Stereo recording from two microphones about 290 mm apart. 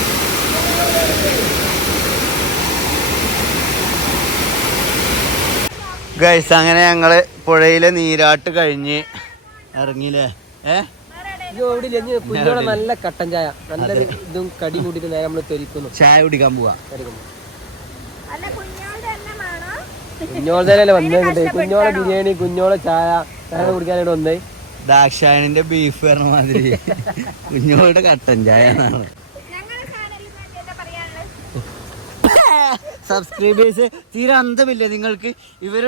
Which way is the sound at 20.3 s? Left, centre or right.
Centre.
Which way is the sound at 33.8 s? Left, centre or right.
Centre.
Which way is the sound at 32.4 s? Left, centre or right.
Right.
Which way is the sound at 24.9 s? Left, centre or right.
Right.